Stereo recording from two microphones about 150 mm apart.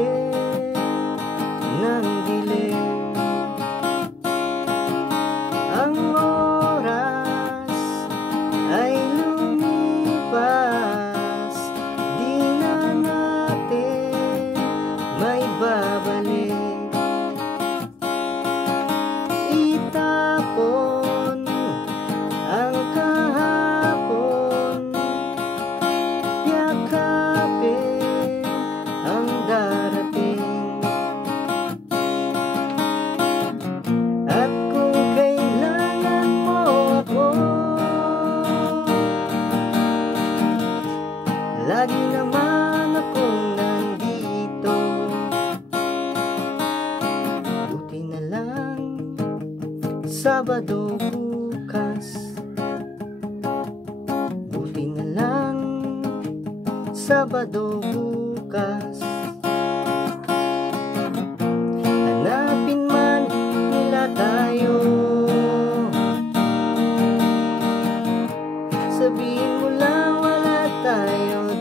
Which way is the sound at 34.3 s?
Centre (ahead or behind).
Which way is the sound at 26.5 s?
5° left (ahead or behind).